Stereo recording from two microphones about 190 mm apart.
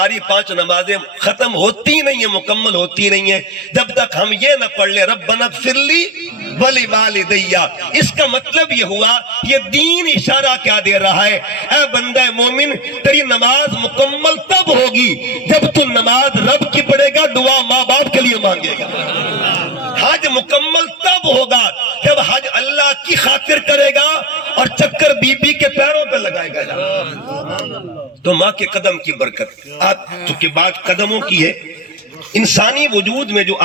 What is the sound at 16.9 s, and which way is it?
A man's voice, 60° left (ahead or behind).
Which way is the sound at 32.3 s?
40° right (ahead or behind).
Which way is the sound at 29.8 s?
65° left (ahead or behind).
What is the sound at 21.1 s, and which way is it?
A man's voice, 65° left (ahead or behind).